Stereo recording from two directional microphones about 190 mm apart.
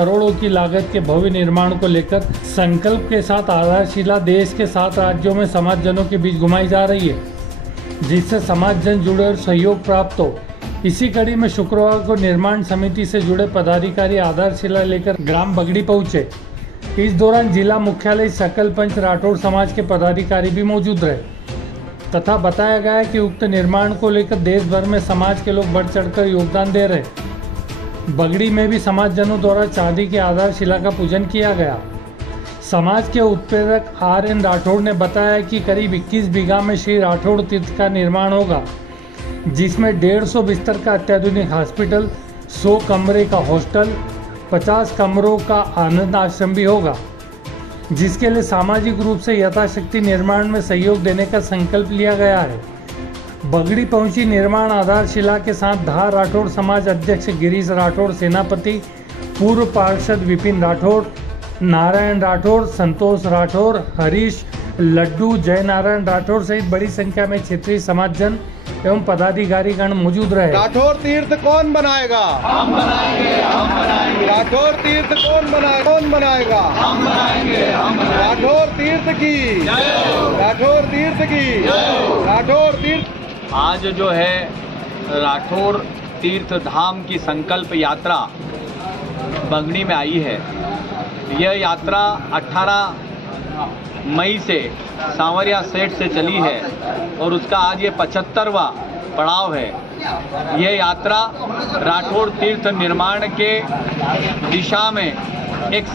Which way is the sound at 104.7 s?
5° left (ahead or behind).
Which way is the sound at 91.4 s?
5° left (ahead or behind).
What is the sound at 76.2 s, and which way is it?
A man's voice, 65° right (ahead or behind).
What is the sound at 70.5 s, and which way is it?
A man's voice, 65° right (ahead or behind).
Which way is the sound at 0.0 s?
30° right (ahead or behind).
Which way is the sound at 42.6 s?
20° right (ahead or behind).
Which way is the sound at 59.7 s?
20° right (ahead or behind).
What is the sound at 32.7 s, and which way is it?
Speech, 25° right (ahead or behind).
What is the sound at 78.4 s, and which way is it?
A man's voice, 60° right (ahead or behind).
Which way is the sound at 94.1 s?
5° left (ahead or behind).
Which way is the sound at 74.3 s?
55° right (ahead or behind).